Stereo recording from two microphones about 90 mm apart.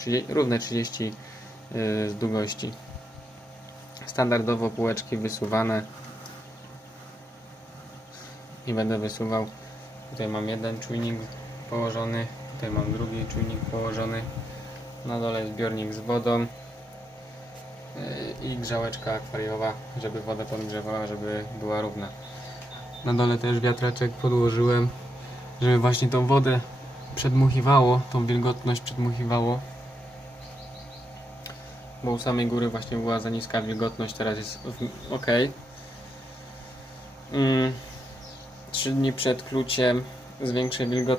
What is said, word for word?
równe trzydzieści z długości. Standardowo półeczki wysuwane. Nie będę wysuwał. Tutaj mam jeden czujnik położony, tutaj mam drugi czujnik położony. Na dole zbiornik z wodą i grzałeczka akwariowa, żeby woda podgrzewała, żeby była równa. Na dole też wiatraczek podłożyłem, żeby właśnie tą wodę przedmuchiwało, tą wilgotność przedmuchiwało. Bo u samej góry właśnie była za niska wilgotność, teraz jest ok. Trzy dni przed kluciem z większej wilgotności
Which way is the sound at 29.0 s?
45° left (ahead or behind).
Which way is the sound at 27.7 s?
50° left (ahead or behind).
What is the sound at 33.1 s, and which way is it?
Speech, 60° left (ahead or behind).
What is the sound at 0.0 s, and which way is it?
Speech, 40° left (ahead or behind).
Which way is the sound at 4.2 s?
35° left (ahead or behind).